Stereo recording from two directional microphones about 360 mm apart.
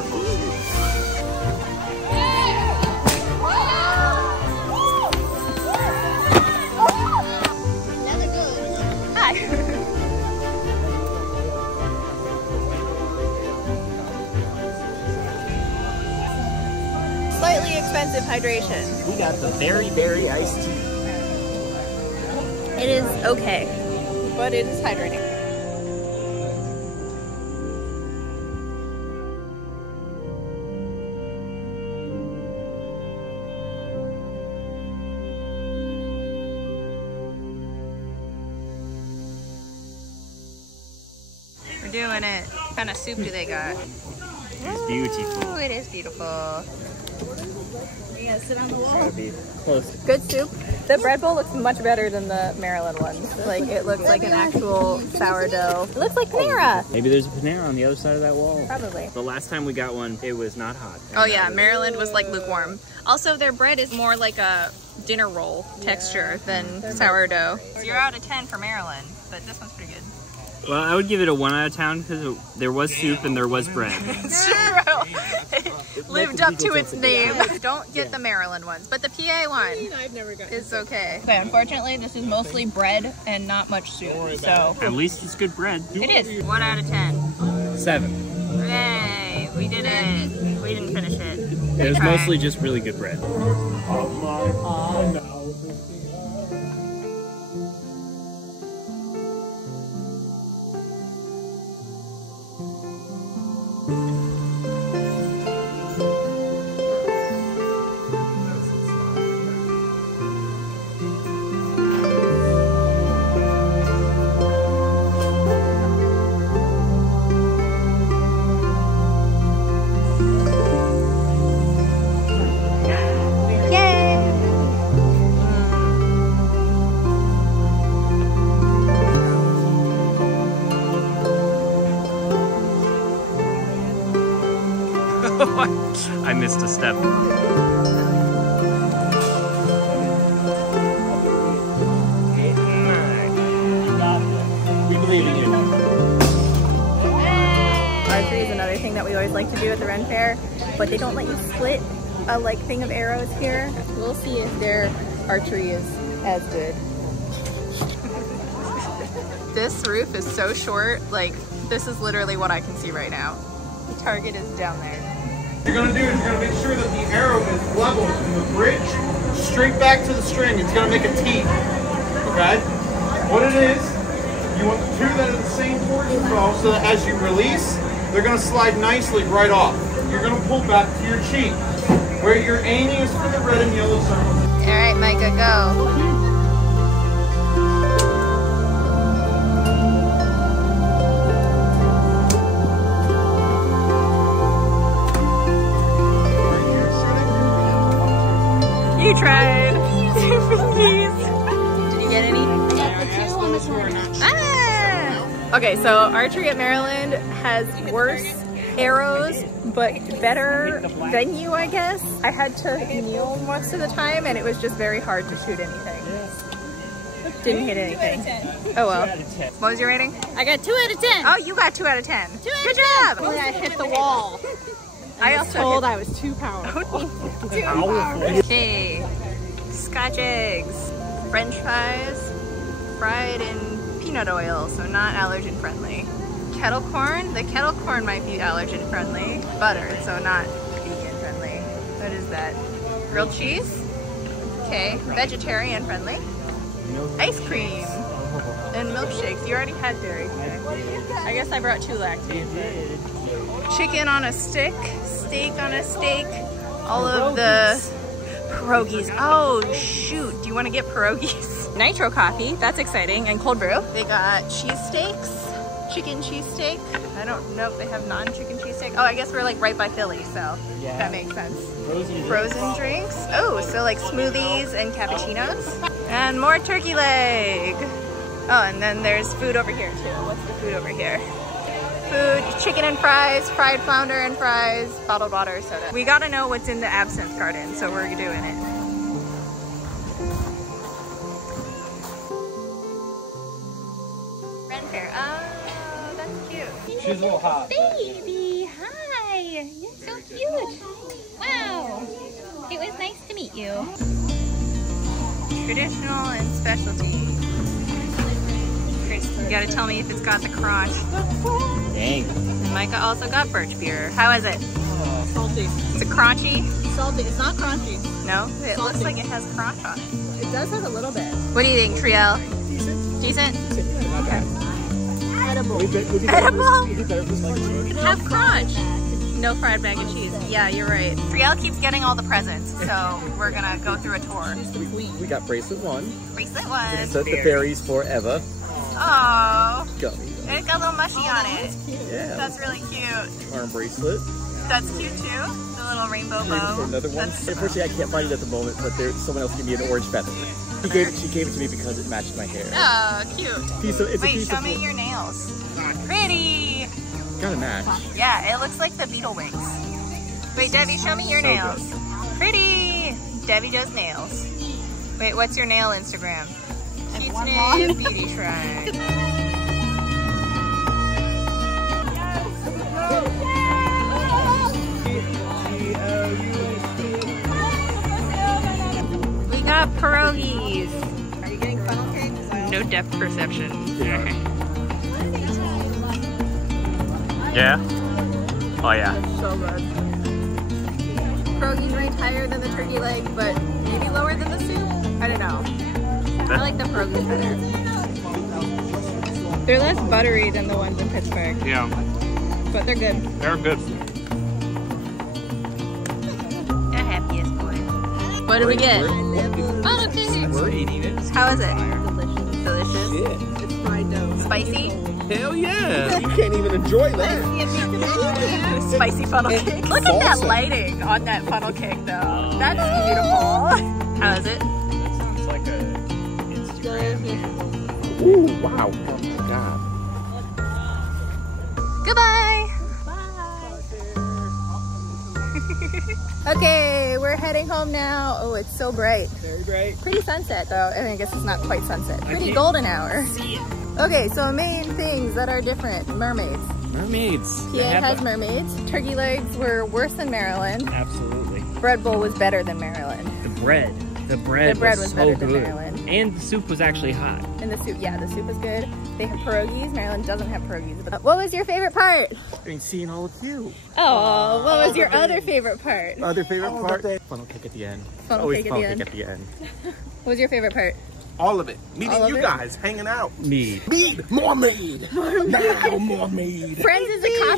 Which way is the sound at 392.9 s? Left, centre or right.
Centre.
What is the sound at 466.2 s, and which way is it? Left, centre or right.
Speech, centre.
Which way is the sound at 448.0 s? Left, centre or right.
Centre.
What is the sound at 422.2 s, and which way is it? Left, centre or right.
Music, centre.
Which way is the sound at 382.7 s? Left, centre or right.
Centre.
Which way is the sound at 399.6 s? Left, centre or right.
Left.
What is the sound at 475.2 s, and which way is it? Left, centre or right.
Speech, centre.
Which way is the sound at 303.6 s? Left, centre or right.
Centre.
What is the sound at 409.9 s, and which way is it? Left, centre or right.
Music, centre.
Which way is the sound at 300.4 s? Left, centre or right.
Centre.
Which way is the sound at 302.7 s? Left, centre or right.
Centre.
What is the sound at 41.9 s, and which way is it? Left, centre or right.
Snake, centre.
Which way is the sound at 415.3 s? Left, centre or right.
Centre.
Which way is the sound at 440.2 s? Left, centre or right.
Centre.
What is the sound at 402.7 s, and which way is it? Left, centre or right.
Speech, centre.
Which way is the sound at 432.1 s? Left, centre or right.
Centre.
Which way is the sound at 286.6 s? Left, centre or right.
Centre.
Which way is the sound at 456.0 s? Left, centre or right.
Right.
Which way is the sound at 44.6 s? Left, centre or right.
Centre.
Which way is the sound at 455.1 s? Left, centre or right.
Right.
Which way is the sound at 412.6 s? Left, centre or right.
Centre.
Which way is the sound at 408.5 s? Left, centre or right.
Centre.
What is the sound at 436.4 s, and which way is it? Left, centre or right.
A woman's voice, centre.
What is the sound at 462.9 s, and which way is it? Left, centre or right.
Speech, centre.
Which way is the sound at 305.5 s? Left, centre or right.
Centre.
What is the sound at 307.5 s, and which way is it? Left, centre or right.
Music, centre.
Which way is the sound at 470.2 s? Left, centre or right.
Left.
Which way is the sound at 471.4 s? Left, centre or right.
Centre.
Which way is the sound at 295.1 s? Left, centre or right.
Centre.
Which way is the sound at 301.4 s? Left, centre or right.
Centre.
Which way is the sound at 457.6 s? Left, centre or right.
Centre.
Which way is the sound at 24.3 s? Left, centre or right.
Centre.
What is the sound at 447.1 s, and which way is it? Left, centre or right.
Speech, centre.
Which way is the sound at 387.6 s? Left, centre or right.
Centre.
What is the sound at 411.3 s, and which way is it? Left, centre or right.
Speech, centre.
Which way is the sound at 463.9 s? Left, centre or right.
Centre.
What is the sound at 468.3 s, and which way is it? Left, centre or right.
Speech, left.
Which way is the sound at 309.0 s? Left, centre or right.
Centre.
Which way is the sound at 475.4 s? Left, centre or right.
Centre.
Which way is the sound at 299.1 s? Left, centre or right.
Centre.